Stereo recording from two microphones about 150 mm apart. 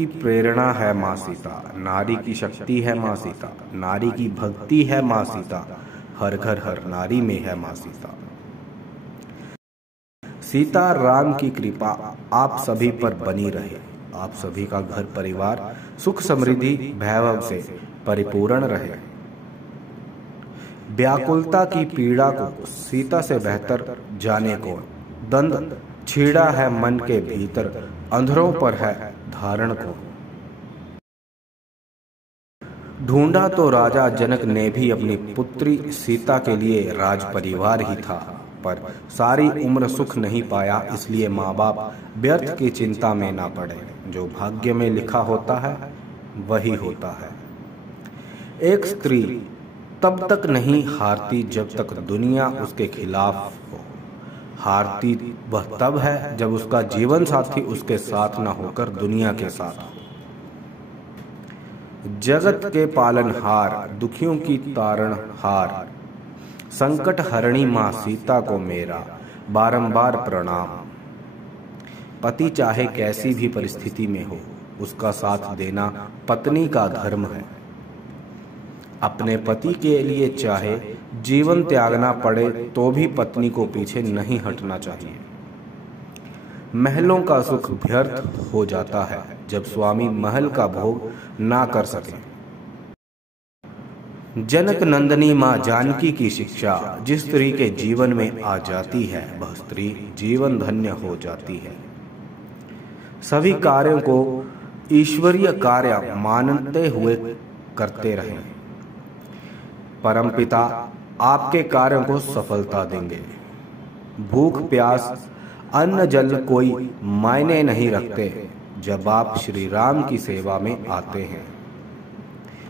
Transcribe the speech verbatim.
प्रेरणा है माँ सीता, नारी की शक्ति है माँ सीता, नारी की भक्ति है माँ सीता, हर घर हर नारी में है माँ सीता। सीता राम की कृपा आप सभी पर बनी रहे, आप सभी का घर परिवार सुख समृद्धि वैभव से परिपूर्ण रहे। व्याकुलता की पीड़ा को सीता से बेहतर जाने को, दंड छीड़ा है मन के भीतर, अंधरों पर है धारण को। ढूंढा तो राजा जनक ने भी अपनी पुत्री सीता के लिए राज परिवार ही था, पर सारी उम्र सुख नहीं पाया, इसलिए माँ बाप व्यर्थ की चिंता में ना पड़े। जो भाग्य में लिखा होता है वही होता है। एक स्त्री तब तक नहीं हारती जब तक दुनिया उसके खिलाफ हो, हारती वह तब है जब उसका जीवन साथी उसके साथ न होकर दुनिया के साथ हो। जगत के पालनहार, दुखियों की तारणहार, संकट हरणी माँ सीता को मेरा बारंबार प्रणाम। पति चाहे कैसी भी परिस्थिति में हो, उसका साथ देना पत्नी का धर्म है। अपने पति के लिए चाहे जीवन त्यागना पड़े तो भी पत्नी को पीछे नहीं हटना चाहिए। महलों का सुख व्यर्थ हो जाता है जब स्वामी महल का भोग ना कर सके। जनक नंदनी माँ जानकी की शिक्षा जिस स्त्री के जीवन में आ जाती है, वह स्त्री जीवन धन्य हो जाती है। सभी कार्यों को ईश्वरीय कार्य मानते हुए करते रहें। परमपिता आपके कार्यों को सफलता देंगे। भूख प्यास अन्न जल कोई मायने नहीं रखते जब आप श्री राम की सेवा में आते हैं।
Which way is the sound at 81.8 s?
20° right (ahead or behind).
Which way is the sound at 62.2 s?
20° right (ahead or behind).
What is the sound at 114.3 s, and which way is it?
A man's voice, 20° right (ahead or behind).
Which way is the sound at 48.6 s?
25° right (ahead or behind).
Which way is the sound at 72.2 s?
20° right (ahead or behind).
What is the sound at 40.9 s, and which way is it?
A man's voice, 25° right (ahead or behind).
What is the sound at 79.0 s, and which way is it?
A man's voice, 20° right (ahead or behind).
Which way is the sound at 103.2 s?
15° right (ahead or behind).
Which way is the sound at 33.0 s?
20° right (ahead or behind).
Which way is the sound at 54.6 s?
25° right (ahead or behind).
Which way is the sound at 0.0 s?
20° right (ahead or behind).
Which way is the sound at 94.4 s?
20° right (ahead or behind).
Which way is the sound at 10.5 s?
20° right (ahead or behind).